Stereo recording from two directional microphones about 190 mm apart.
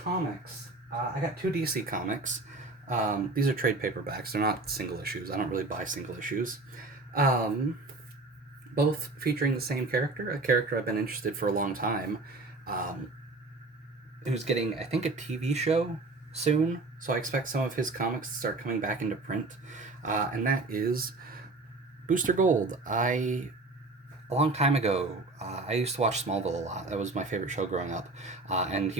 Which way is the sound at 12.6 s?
45° right (ahead or behind).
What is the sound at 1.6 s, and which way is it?
Speech, 50° right (ahead or behind).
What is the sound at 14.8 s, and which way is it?
Speech, 35° right (ahead or behind).